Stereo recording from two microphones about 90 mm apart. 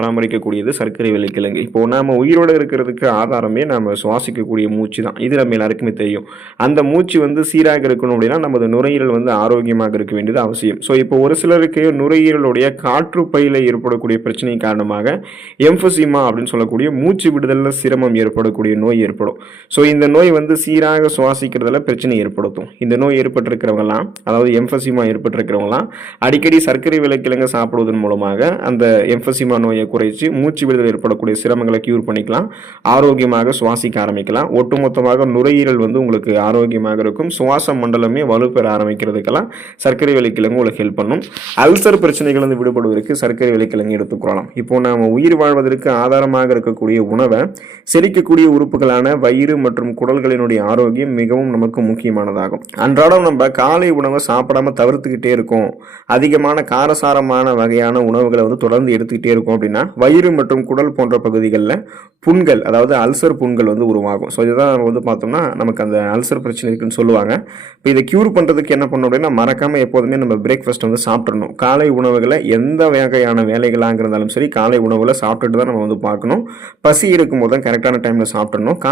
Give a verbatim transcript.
பராமரிக்கக்கூடியது சர்க்கரை வெள்ளைக்கிழங்கு. இப்போது நாம் உயிரோடு இருக்கிறதுக்கு ஆதாரமே நாம் சுவாசிக்கக்கூடிய மூச்சு தான். இது நம்ம எல்லாருக்குமே தெரியும். அந்த மூச்சு வந்து சீராக இருக்கணும் அப்படின்னா நமது நுரையீரல் வந்து ஆரோக்கியமாக இருக்க வேண்டியது அவசியம். ஸோ இப்போ ஒரு சிலருக்கு நுரையீரலுடைய காற்று பையில் ஏற்படக்கூடிய பிரச்சனை காரணமாக எம்ஃபசிமா அப்படின்னு சொல்லக்கூடிய மூச்சு விடுதலில் சிரமம் ஏற்படக்கூடிய நோய் ஏற்படும். ஸோ இந்த நோய் வந்து சீராக சுவாசிக்கிறதுல பிரச்சனை ஏற்படுத்தும். இந்த நோய் ஏற்பட்டிருக்கிறவங்களாம், அதாவது எம்ஃபசிமா ஏற்பட்டிருக்கிறவங்களாம் அடிக்கடி சர்க்கரை வெள்ளைக்கிழங்கு சாப்பிடுவதன் மூலமாக அந்த எம்ஃபசிமா நோயை குறைச்சி மூச்சு விடுதல் ஏற்படக்கூடிய சிரமங்களை கியூர் பண்ணிக்கலாம், ஆரோக்கியமாக சுவாசிக்க ஆரம்பிக்கலாம். ஒட்டுமொத்தமாக நுரையீரல் வந்து உங்களுக்கு ஆரோக்கியமாக இருக்கும். சுவாச மண்டலமே வலுப்பெற ஆரம்பிக்கிறதுக்கெல்லாம் சர்க்கரை வெள்ளைக்கிழங்கு உங்களுக்கு ஹெல்ப் பண்ணும். அல்சர் பிரச்சனைகள் வந்து விடுபடுவதற்கு சர்க்கரை வெள்ளைக்கிழங்கு எடுத்துக்கொள்ளலாம். இப்போ நாம் உயிர் வாழ்வதற்கு ஆதாரமாக இருக்கக்கூடிய உணவை செரிக்கக்கூடிய உறுப்புகளான வயிறு மற்றும் குடல்களினுடைய ஆரோக்கியம் மிகவும் நமக்கு முக்கியமானதாகும். அன்றாடம் நம்ம காலை உணவை சாப்பிடாம தவிர்த்துக்கிட்டே இருக்கோம், அதிகமான காரசாரமான வகையான உணவுகளை வந்து தொடர்ந்து எடுத்துக்கிட்டே இருக்கோம் அப்படின்னா வயிறு மற்றும் குடல் போன்ற பகுதிகளில் புண்கள், அதாவது அல்சர் புண்கள் வந்து உருவாகும். ஸோ இதுதான் நம்ம வந்து பார்த்தோம்னா நமக்கு அந்த அல்சர் பிரச்சனை இருக்குன்னு சொல்லுவாங்க. இப்போ இதை கியூர் பண்ணுறதுக்கு என்ன பண்ணணும் அப்படின்னா மறக்காமல் எப்போதுமே நம்ம பிரேக்ஃபாஸ்ட் வந்து சாப்பிட்றணும். காலை உணவுகளை எந்த வகையான வேலைகளாக இருந்தாலும் சரி காலை உணவுகளை சாப்பிட்டுட்டு தான் நம்ம வந்து பார்க்கணும். பசி இருக்கும்போது தான் கரெக்டான டைமில் சாப்பிட்றணும்.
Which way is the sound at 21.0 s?
45° right (ahead or behind).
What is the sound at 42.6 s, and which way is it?
A man's voice, 35° right (ahead or behind).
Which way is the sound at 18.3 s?
40° right (ahead or behind).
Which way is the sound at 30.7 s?
35° right (ahead or behind).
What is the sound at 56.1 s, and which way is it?
A man's voice, 30° right (ahead or behind).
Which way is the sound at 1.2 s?
35° right (ahead or behind).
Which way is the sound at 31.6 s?
25° right (ahead or behind).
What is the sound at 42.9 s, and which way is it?
A man's voice, 50° right (ahead or behind).